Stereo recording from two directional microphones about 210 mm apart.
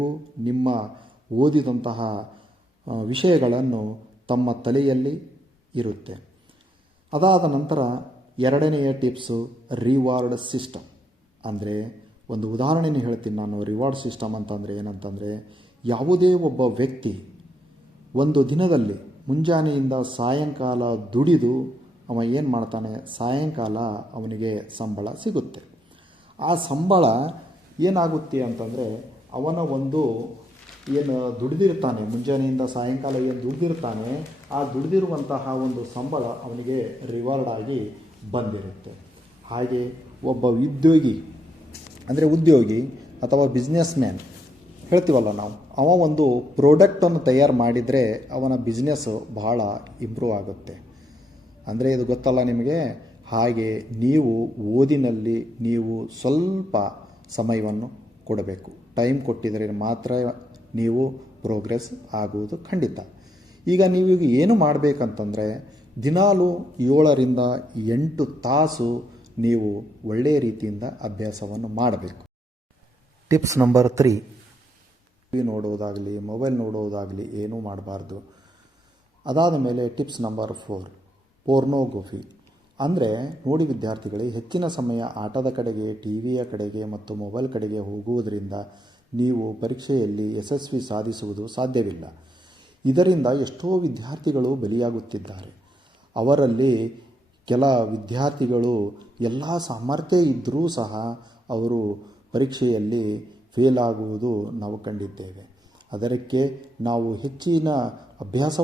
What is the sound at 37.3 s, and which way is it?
Speech, 25° right (ahead or behind).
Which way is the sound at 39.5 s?
20° right (ahead or behind).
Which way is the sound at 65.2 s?
20° right (ahead or behind).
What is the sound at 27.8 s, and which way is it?
Speech, 15° right (ahead or behind).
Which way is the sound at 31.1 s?
20° right (ahead or behind).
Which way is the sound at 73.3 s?
15° right (ahead or behind).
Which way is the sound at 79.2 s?
20° right (ahead or behind).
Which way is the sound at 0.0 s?
25° right (ahead or behind).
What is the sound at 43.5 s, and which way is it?
A man's voice, 15° right (ahead or behind).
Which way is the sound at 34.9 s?
Centre (ahead or behind).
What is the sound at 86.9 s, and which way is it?
Speech, 20° right (ahead or behind).